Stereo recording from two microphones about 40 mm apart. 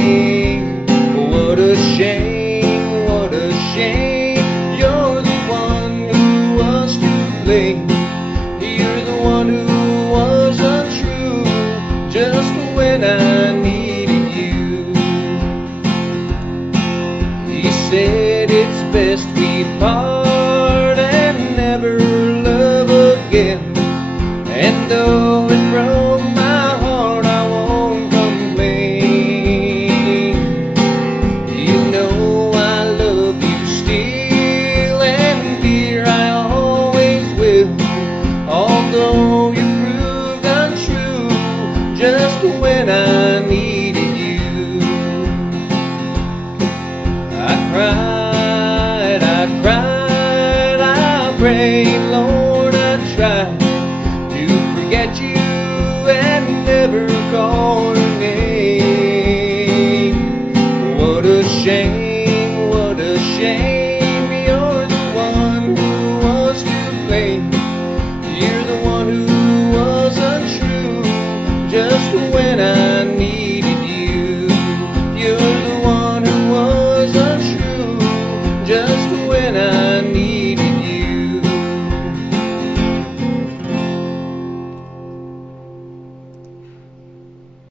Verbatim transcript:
What a shame, what a shame. You're the one who was to blame. You're the one who was untrue just when I needed you. He said it's best we part and never love again. And though it broke my heart, I won't complain. You know I love you still, and dear, I always will. Although you proved untrue just when I needed you. I cried, I cried, I prayed, Lord, I tried to forget you and never call your name. What a shame, what a shame. You're the one who was to blame. You're the one who was untrue just when I needed you. You're the one who was untrue just when I needed you.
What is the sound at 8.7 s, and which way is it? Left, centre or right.
Music, right.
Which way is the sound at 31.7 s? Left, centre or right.
Right.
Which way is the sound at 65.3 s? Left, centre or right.
Right.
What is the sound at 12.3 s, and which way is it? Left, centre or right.
Music, right.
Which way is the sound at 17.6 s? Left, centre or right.
Right.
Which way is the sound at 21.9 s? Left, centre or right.
Right.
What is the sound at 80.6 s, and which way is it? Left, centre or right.
Music, right.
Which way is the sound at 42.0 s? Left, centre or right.
Right.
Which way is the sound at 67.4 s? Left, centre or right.
Right.